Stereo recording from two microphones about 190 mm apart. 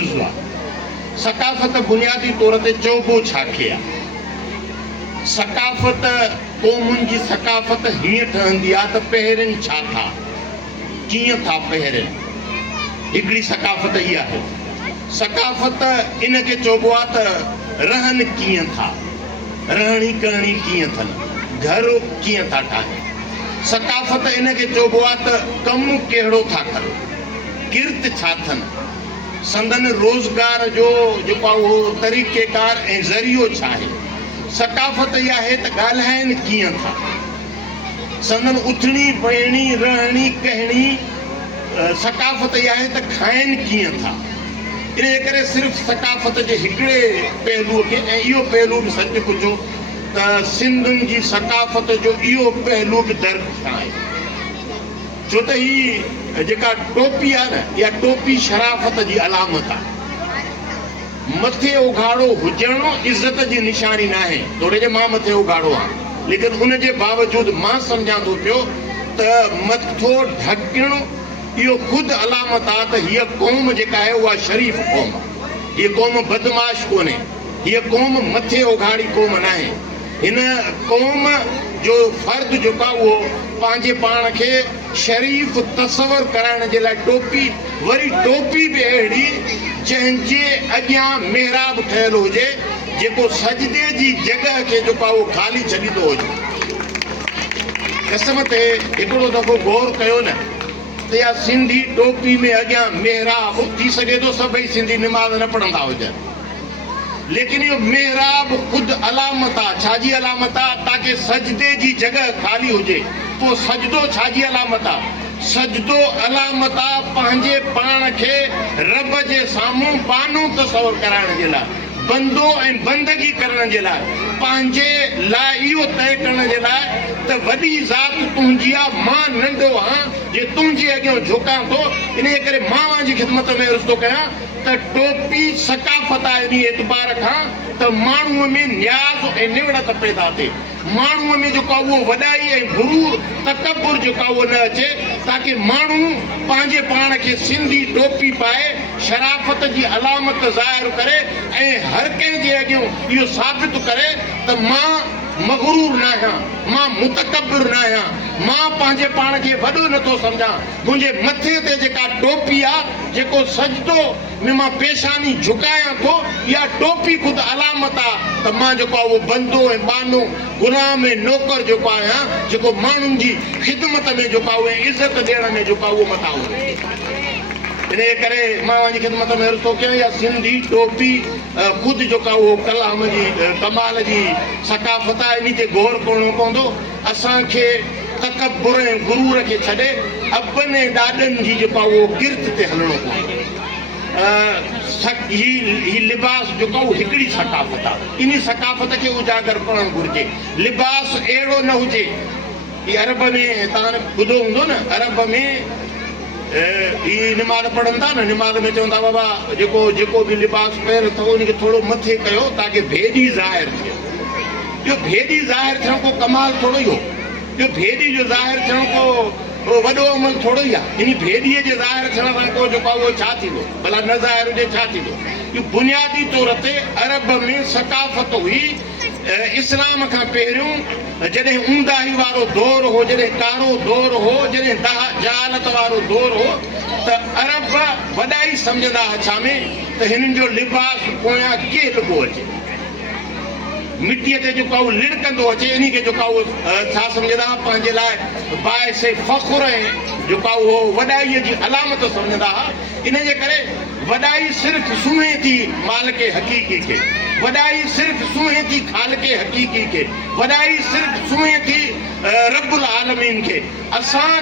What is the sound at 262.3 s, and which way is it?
A man's voice, 80° right.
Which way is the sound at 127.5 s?
80° right.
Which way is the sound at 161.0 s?
80° right.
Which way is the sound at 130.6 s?
75° right (ahead or behind).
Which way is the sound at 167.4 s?
80° right.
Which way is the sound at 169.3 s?
80° right.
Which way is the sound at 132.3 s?
85° right.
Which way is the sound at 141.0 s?
80° right.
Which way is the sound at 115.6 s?
75° right (ahead or behind).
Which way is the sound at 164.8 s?
80° right.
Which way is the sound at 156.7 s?
80° right.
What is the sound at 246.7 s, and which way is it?
A man's voice, 80° right.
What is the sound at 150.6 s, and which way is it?
A man's voice, 80° right.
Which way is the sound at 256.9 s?
65° right (ahead or behind).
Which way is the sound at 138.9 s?
80° right.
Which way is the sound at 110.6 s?
80° right.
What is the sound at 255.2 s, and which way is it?
A man's voice, 80° right.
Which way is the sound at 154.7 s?
75° right (ahead or behind).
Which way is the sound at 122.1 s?
80° right.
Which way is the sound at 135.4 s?
80° right.